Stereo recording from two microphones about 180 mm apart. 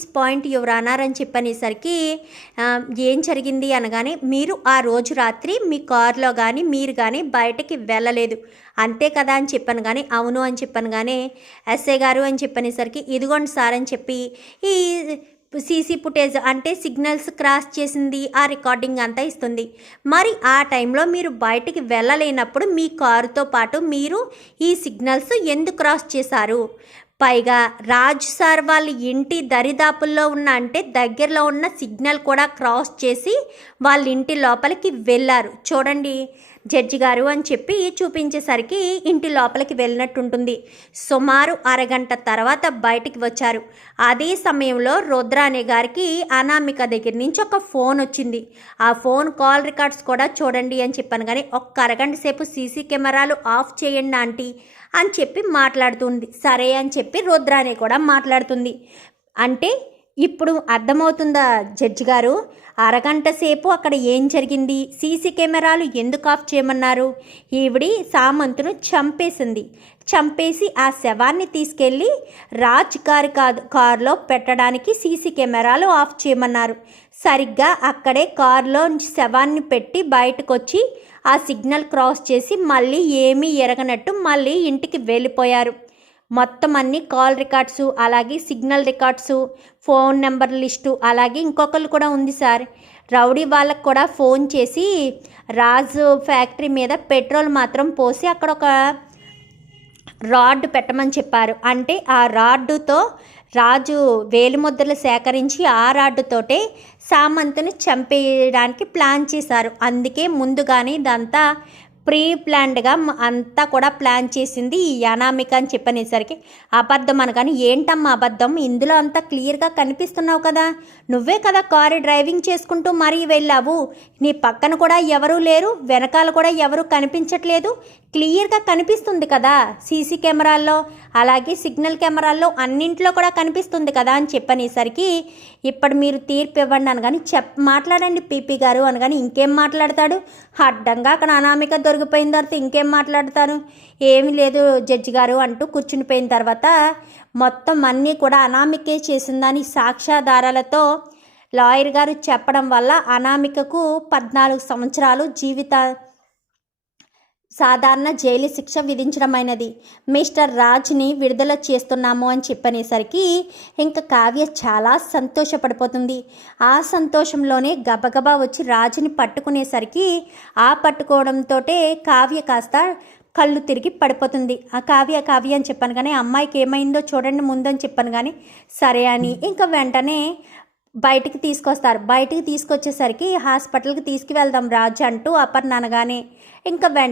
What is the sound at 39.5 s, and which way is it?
A woman's voice, 15° right (ahead or behind).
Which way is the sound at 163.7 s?
15° left (ahead or behind).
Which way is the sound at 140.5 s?
10° left (ahead or behind).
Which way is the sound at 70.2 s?
10° right (ahead or behind).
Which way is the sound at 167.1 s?
10° left (ahead or behind).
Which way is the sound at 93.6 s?
5° right (ahead or behind).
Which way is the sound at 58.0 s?
20° right (ahead or behind).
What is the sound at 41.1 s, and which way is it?
A woman's voice, centre (ahead or behind).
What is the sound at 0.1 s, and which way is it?
A woman's voice, 10° right (ahead or behind).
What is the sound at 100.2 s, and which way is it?
A woman's voice, 5° right (ahead or behind).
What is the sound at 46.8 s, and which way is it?
A woman's voice, 5° left (ahead or behind).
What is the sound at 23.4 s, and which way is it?
A woman's voice, centre (ahead or behind).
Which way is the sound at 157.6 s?
15° left (ahead or behind).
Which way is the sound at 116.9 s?
Centre (ahead or behind).